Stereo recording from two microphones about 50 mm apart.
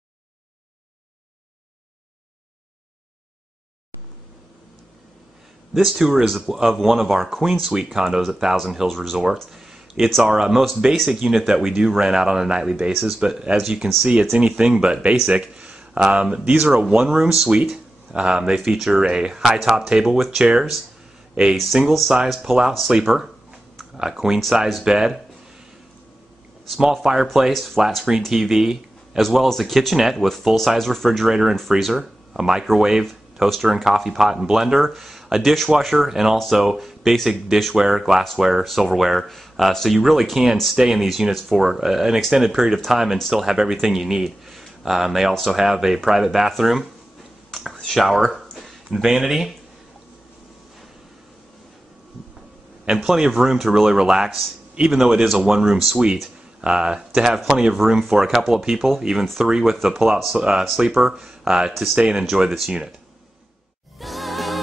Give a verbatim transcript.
This tour is of one of our Queen Suite condos at Thousand Hills Resort. It's our uh, most basic unit that we do rent out on a nightly basis, but as you can see, it's anything but basic. Um, these are a one-room suite. Um, they feature a high top table with chairs, a single-size pull-out sleeper, a queen-size bed, small fireplace, flat-screen T V, as well as a kitchenette with full-size refrigerator and freezer, a microwave, toaster and coffee pot and blender, a dishwasher, and also basic dishware, glassware, silverware. Uh, so you really can stay in these units for uh, an extended period of time and still have everything you need. Um, they also have a private bathroom, shower, and vanity, and plenty of room to really relax. Even though it is a one-room suite, uh, to have plenty of room for a couple of people, even three with the pull-out uh, sleeper, uh, to stay and enjoy this unit.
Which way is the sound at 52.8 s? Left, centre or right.
Centre.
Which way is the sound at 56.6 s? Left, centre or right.
Centre.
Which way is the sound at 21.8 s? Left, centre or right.
Centre.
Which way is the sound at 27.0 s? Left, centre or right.
Centre.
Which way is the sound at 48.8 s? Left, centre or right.
Centre.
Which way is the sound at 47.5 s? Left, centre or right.
Centre.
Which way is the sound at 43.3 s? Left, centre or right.
Centre.